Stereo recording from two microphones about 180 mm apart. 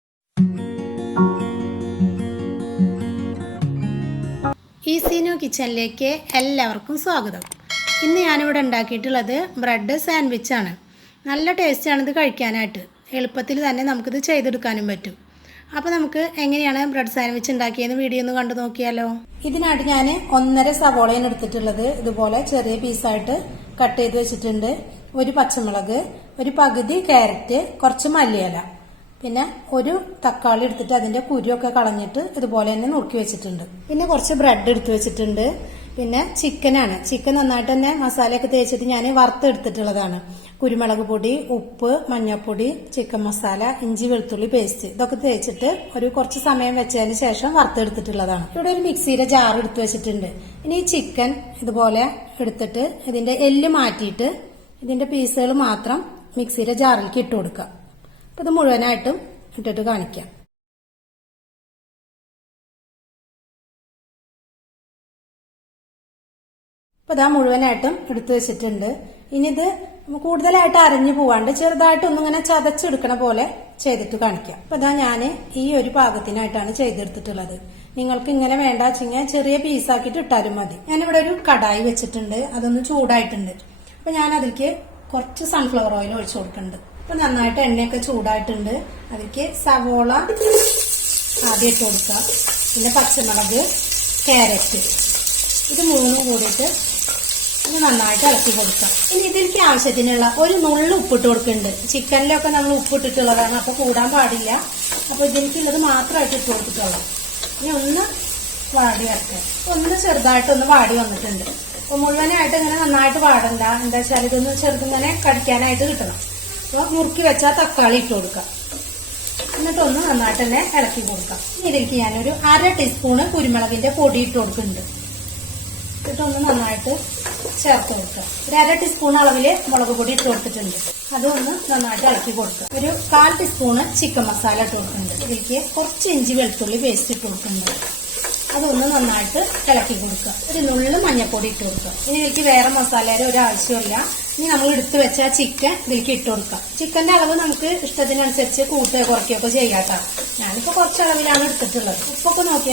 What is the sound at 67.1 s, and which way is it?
A woman's voice, 30° left (ahead or behind).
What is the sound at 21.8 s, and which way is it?
A woman's voice, 25° left (ahead or behind).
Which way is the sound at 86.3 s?
40° right (ahead or behind).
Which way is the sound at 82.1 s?
40° right (ahead or behind).